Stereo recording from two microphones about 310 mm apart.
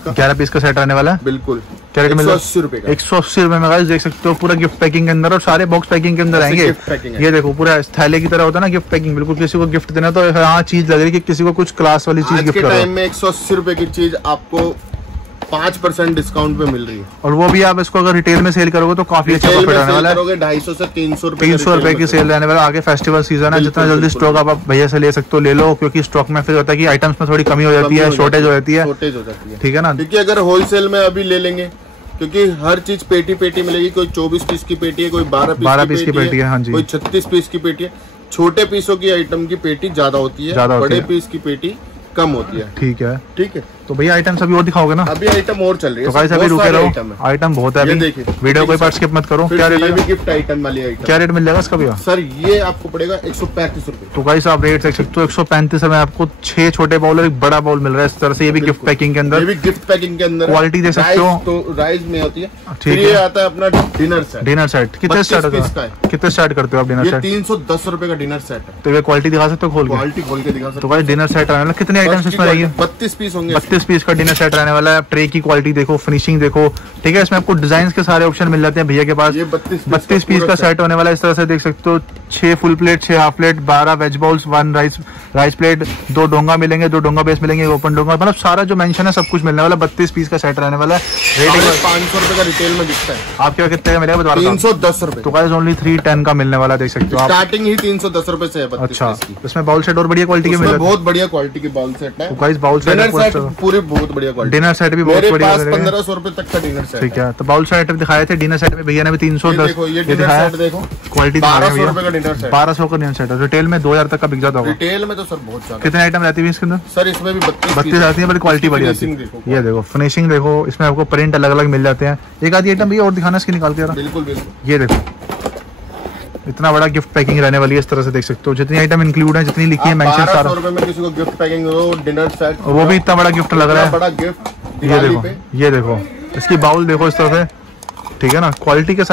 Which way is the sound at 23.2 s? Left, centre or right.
Centre.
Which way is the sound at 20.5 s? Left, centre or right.
Centre.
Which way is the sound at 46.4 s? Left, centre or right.
Centre.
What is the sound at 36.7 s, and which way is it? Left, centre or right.
Speech, centre.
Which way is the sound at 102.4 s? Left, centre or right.
Centre.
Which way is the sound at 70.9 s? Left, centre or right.
Centre.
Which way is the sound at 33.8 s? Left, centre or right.
Centre.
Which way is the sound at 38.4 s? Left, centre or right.
Centre.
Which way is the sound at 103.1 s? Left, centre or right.
Centre.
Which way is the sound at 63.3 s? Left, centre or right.
Centre.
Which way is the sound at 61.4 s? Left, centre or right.
Centre.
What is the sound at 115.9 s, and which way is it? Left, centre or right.
A man's voice, centre.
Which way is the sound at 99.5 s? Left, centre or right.
Centre.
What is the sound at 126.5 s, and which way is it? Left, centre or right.
A man's voice, centre.